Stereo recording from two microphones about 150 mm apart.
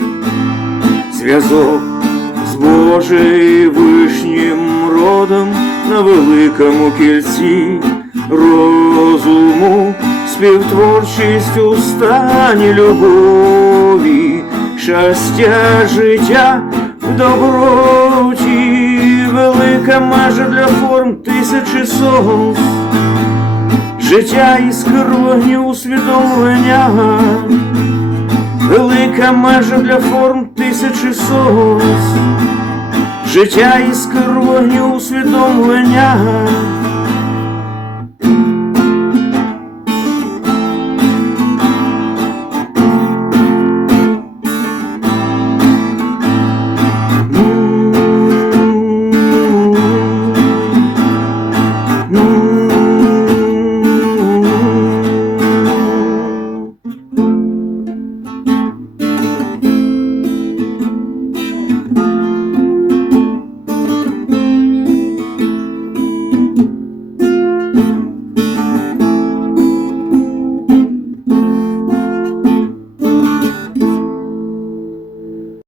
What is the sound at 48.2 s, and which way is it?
Music, 25° right (ahead or behind).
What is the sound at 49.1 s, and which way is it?
Music, 35° right (ahead or behind).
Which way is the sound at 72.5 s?
35° right (ahead or behind).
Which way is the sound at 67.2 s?
25° right (ahead or behind).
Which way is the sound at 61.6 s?
30° right (ahead or behind).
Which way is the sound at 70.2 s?
35° right (ahead or behind).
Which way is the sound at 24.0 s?
Centre (ahead or behind).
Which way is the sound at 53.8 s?
35° right (ahead or behind).